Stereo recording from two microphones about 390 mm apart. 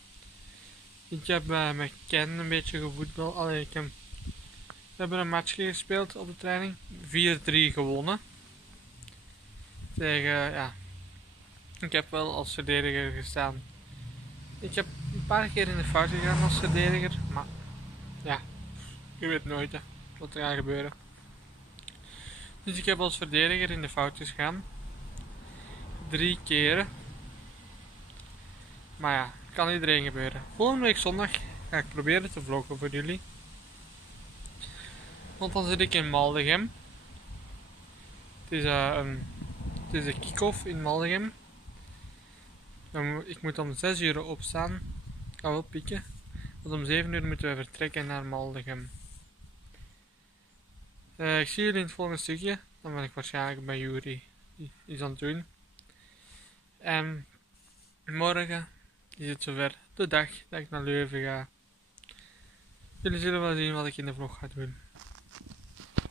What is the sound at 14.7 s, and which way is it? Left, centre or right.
Speech, centre.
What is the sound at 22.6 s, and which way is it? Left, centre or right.
Speech, centre.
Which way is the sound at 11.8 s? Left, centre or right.
Centre.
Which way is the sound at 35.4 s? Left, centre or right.
Centre.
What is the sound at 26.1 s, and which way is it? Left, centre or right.
Speech, centre.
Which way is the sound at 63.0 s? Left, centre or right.
Centre.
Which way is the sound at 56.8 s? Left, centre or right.
Centre.